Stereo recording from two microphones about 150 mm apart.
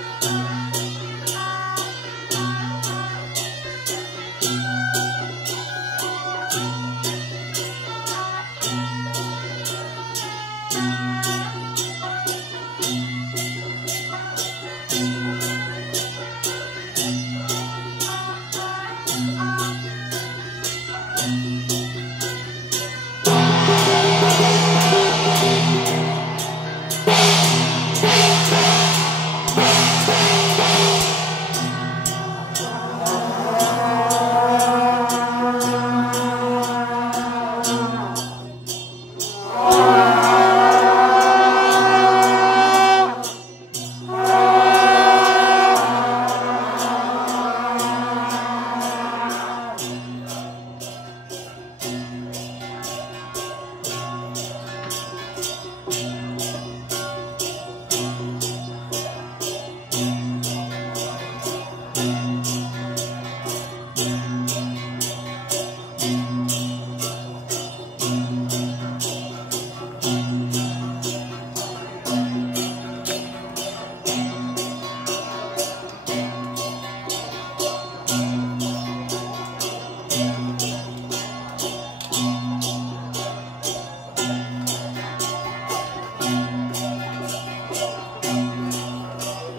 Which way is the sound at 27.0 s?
5° left (ahead or behind).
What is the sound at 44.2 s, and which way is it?
Music, 5° right (ahead or behind).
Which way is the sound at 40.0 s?
Centre (ahead or behind).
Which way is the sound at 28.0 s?
5° right (ahead or behind).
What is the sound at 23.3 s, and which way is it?
Music, 5° left (ahead or behind).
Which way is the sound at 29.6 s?
15° right (ahead or behind).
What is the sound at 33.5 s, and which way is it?
Music, 15° left (ahead or behind).